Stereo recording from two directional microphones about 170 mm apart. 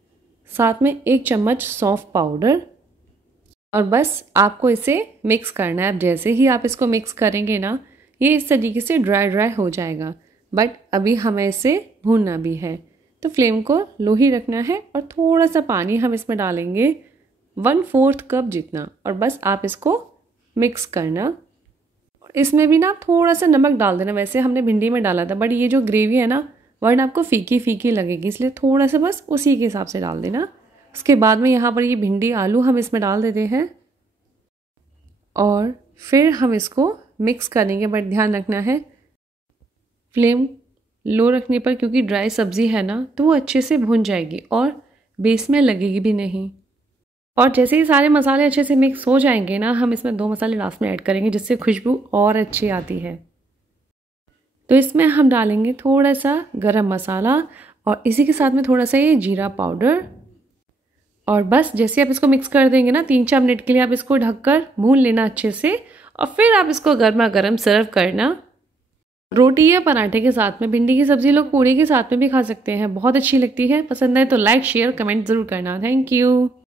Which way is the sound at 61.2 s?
10° right (ahead or behind).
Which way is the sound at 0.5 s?
15° right (ahead or behind).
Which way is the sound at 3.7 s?
15° right (ahead or behind).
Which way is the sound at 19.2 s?
15° right (ahead or behind).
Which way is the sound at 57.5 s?
10° right (ahead or behind).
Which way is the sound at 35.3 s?
20° right (ahead or behind).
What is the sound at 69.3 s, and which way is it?
Speech, 20° right (ahead or behind).